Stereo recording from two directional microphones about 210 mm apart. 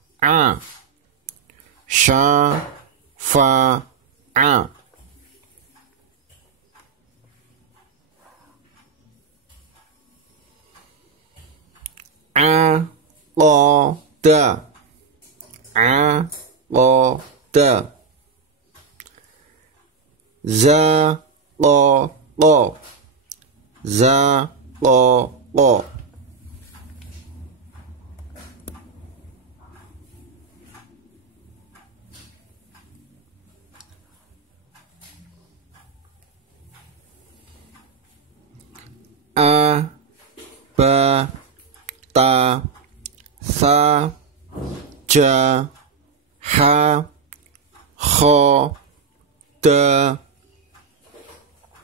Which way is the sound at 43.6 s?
30° right (ahead or behind).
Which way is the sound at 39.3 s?
30° right (ahead or behind).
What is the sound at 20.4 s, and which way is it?
Speech, 30° right (ahead or behind).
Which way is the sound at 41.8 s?
30° right (ahead or behind).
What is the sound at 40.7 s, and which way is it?
Speech, 30° right (ahead or behind).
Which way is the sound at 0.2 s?
40° right (ahead or behind).